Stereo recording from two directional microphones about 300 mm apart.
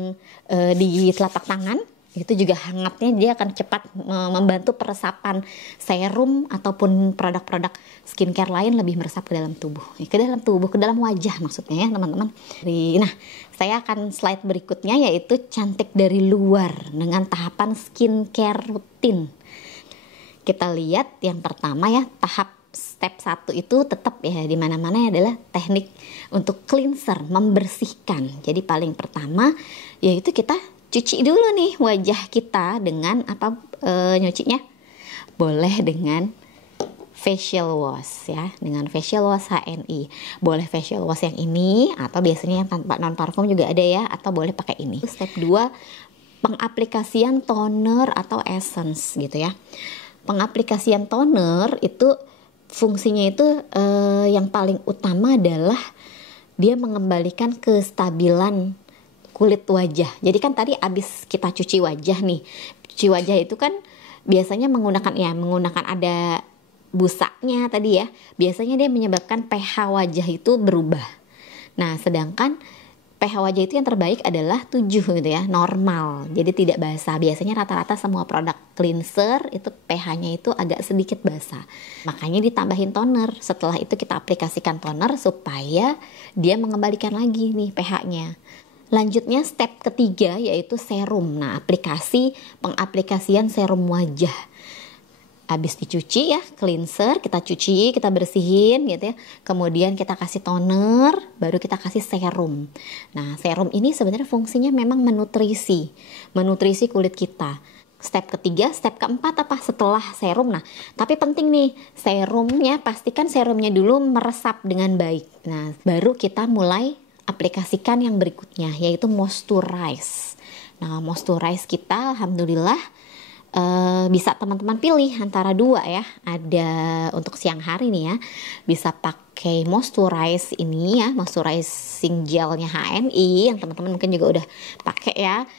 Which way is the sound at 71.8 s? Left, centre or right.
Centre.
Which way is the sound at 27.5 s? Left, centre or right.
Centre.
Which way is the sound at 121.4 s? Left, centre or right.
Centre.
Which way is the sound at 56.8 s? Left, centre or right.
Centre.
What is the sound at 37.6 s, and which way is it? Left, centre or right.
Speech, centre.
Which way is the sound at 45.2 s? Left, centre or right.
Centre.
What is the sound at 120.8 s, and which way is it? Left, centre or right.
Speech, centre.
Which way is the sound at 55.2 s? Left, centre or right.
Centre.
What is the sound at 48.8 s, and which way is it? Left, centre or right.
A woman's voice, left.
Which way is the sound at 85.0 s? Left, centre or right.
Centre.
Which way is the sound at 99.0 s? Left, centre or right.
Centre.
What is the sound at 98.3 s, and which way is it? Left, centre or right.
A woman's voice, left.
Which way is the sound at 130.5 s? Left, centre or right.
Left.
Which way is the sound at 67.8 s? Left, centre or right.
Centre.